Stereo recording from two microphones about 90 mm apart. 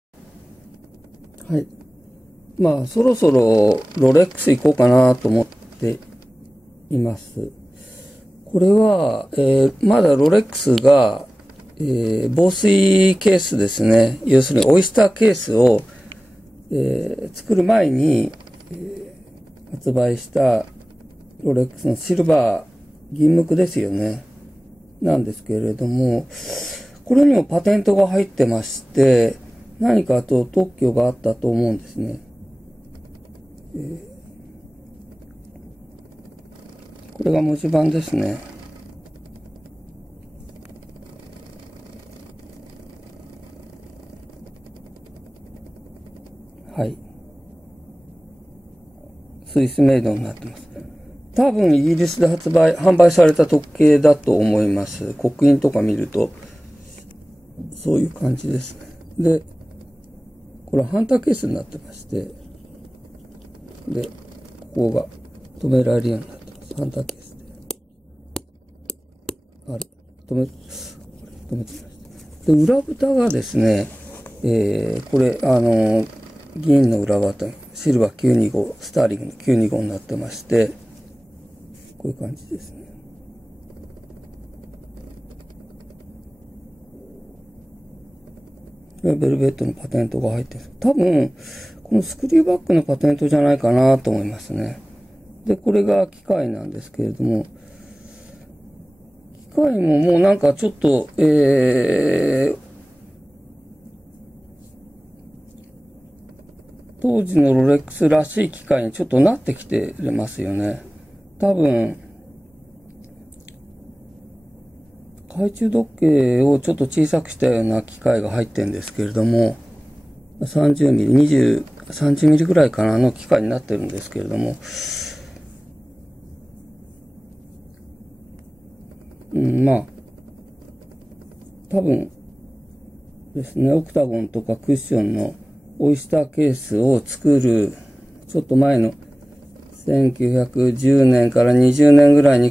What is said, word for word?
はい。まあ、そろそろロレックス行こうかなと思っています。これは、えー、まだロレックスが、えー、防水ケースですね。要するにオイスターケースを、えー、作る前に、えー、発売したロレックスのシルバー銀無垢ですよね。なんですけれども、これにもパテントが入ってまして、何かと特許があったと思うんですね。えーこれが文字盤ですね。はい。スイスメイドになってます。多分イギリスで発売、販売された時計だと思います。刻印とか見ると、そういう感じですね。で、これハンターケースになってまして、で、ここが止められるようになってます。ハンターケースで。あれ止め、止めてました。で、裏蓋がですね、えー、これ、あの、銀の裏蓋、シルバーきゅうにご、スターリングのきゅうにごになってまして、こういう感じですね。ベルベットのパテントが入ってるんです。多分、このスクリューバックのパテントじゃないかなと思いますね。で、これが機械なんですけれども、機械ももうなんかちょっと、えー、当時のロレックスらしい機械にちょっとなってきてますよね。多分、懐中時計をちょっと小さくしたような機械が入ってるんですけれども、さんじゅうミリ、にじゅう、さんじゅうミリぐらいかなの機械になってるんですけれども、うん、まあ、多分ですね、オクタゴンとかクッションのオイスターケースを作る、ちょっと前のせんきゅうひゃくじゅうねんからにじゅうねんぐらいに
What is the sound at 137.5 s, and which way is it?
Speech, 15° right (ahead or behind).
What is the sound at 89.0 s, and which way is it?
Speech, centre (ahead or behind).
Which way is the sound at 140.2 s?
5° right (ahead or behind).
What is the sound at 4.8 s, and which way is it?
Speech, centre (ahead or behind).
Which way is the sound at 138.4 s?
5° right (ahead or behind).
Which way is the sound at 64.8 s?
Centre (ahead or behind).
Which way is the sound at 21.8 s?
Centre (ahead or behind).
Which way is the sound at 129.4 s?
15° right (ahead or behind).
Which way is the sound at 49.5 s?
Centre (ahead or behind).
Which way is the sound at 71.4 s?
Centre (ahead or behind).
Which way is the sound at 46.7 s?
Centre (ahead or behind).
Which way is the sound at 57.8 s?
Centre (ahead or behind).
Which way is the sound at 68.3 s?
5° left (ahead or behind).